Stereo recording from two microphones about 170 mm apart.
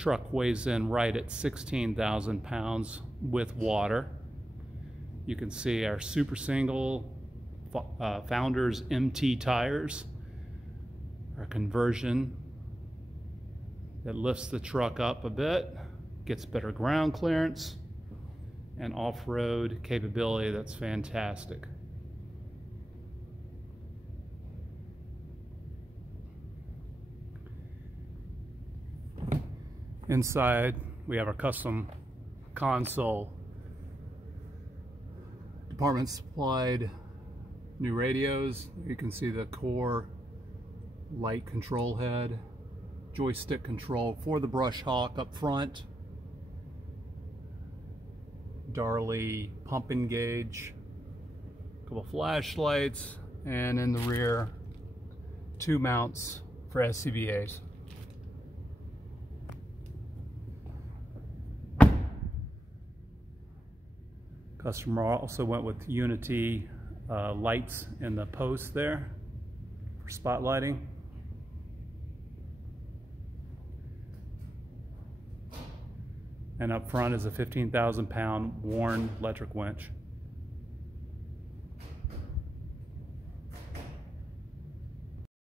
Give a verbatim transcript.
Truck weighs in right at sixteen thousand pounds with water. You can see our Super Single uh, Founders M T tires, our conversion that lifts the truck up a bit, gets better ground clearance, and off-road capability that's fantastic. Inside, we have our custom console. Department supplied new radios. You can see the core light control head, joystick control for the Brush Hawk up front, Darley pumping gauge, a couple flashlights, and in the rear, two mounts for S C B As. Customer also went with Unity uh, lights in the post there for spotlighting. And up front is a fifteen thousand pound Warn electric winch.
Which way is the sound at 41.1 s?
20° right (ahead or behind).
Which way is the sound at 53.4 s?
15° left (ahead or behind).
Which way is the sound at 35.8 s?
20° right (ahead or behind).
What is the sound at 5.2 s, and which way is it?
Speech, 5° right (ahead or behind).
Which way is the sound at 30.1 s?
15° right (ahead or behind).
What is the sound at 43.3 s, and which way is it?
Speech, 30° right (ahead or behind).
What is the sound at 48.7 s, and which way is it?
Speech, 20° right (ahead or behind).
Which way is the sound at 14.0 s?
5° right (ahead or behind).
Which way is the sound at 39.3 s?
25° right (ahead or behind).